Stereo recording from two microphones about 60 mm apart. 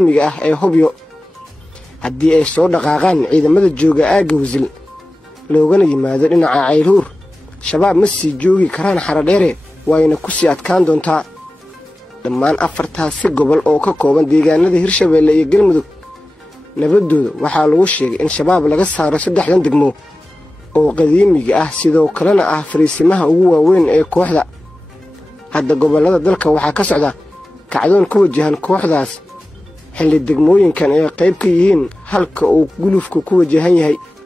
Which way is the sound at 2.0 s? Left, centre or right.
Centre.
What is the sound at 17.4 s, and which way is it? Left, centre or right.
Speech, centre.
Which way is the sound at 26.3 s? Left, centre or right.
Left.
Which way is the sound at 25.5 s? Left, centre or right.
Centre.